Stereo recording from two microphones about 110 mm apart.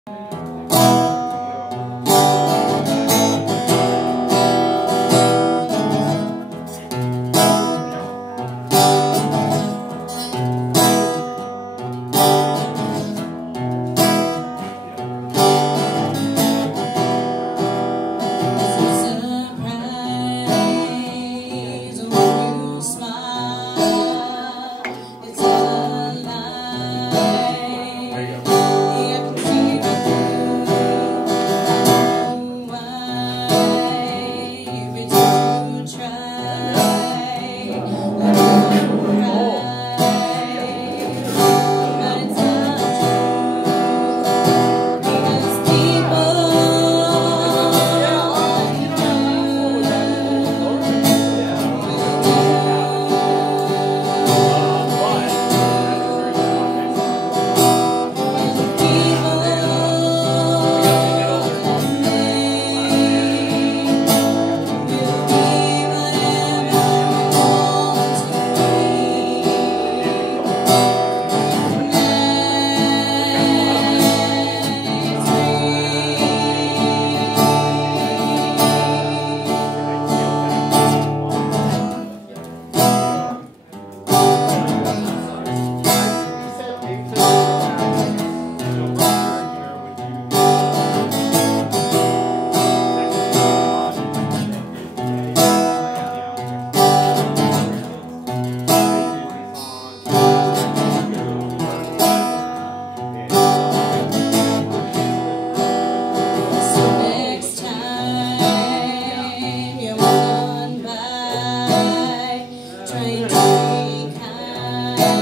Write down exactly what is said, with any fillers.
Trying to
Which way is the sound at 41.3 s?
35° left (ahead or behind).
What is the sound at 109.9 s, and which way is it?
Music, 35° left (ahead or behind).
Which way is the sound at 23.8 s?
35° left (ahead or behind).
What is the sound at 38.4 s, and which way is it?
Music, 30° left (ahead or behind).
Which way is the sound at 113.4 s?
35° left (ahead or behind).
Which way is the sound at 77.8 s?
35° left (ahead or behind).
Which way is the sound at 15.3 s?
40° left (ahead or behind).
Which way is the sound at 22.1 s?
35° left (ahead or behind).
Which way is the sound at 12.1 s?
40° left (ahead or behind).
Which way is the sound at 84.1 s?
40° left (ahead or behind).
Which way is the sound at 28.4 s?
35° left (ahead or behind).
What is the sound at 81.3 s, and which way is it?
Music, 35° left (ahead or behind).